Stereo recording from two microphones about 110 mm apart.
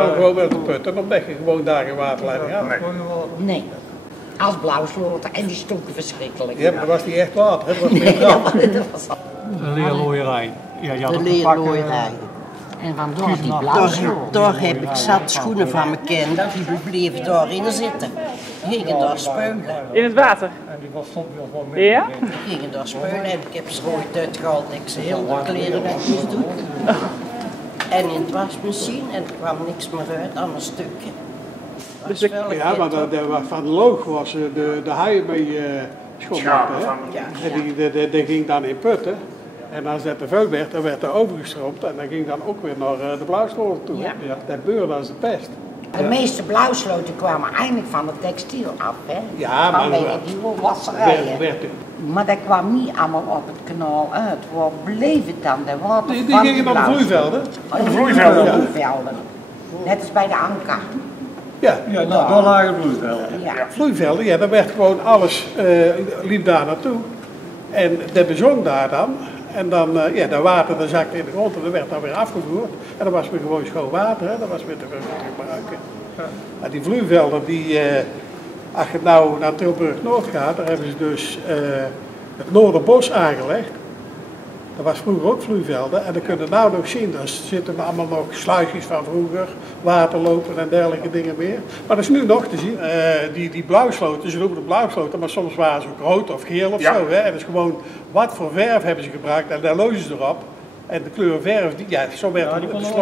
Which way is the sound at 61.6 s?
Centre (ahead or behind).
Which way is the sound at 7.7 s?
10° left (ahead or behind).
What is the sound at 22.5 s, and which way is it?
Speech, centre (ahead or behind).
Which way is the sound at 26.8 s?
10° right (ahead or behind).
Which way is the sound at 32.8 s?
15° right (ahead or behind).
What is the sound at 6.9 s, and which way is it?
Speech, centre (ahead or behind).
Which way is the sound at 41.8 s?
Centre (ahead or behind).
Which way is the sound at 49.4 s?
10° right (ahead or behind).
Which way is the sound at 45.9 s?
10° left (ahead or behind).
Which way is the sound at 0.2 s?
Centre (ahead or behind).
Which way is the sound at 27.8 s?
Centre (ahead or behind).